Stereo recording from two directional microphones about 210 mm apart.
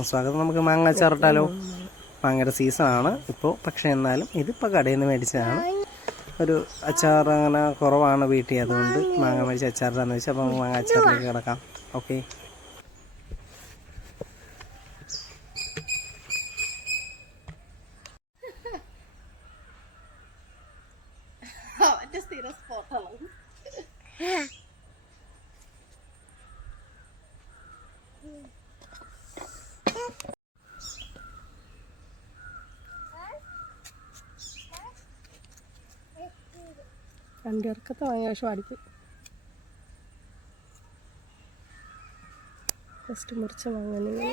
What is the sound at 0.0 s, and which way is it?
Speech, 10° left (ahead or behind).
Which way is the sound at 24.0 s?
5° left (ahead or behind).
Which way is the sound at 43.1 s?
35° right (ahead or behind).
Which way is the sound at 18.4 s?
45° right (ahead or behind).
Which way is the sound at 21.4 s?
40° right (ahead or behind).